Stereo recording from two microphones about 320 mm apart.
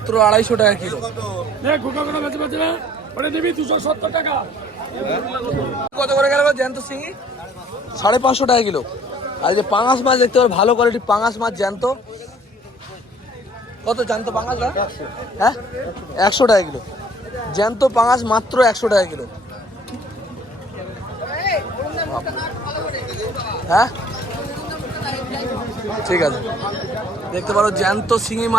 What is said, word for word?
মাত্র আড়াইশো টাকা কিলো। কত করে গেল জ্যান্ত শিঙি? সাড়ে পাঁচশো টাকা কিলো। আর যে পাঙাশ মাছ দেখতে পারো, ভালো কোয়ালিটির পাঙাশ মাছ জ্যান্ত। কত জ্যান্ত পাঙাশ? হ্যাঁ একশো টাকা কিলো। জ্যান্ত পাঙাশ মাত্র একশো টাকা কিলো। হ্যাঁ ঠিক আছে, দেখতে পারো জ্যান্ত শিঙি মাছ।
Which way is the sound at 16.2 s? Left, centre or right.
Centre.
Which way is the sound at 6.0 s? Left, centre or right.
Centre.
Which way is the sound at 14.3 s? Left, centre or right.
Centre.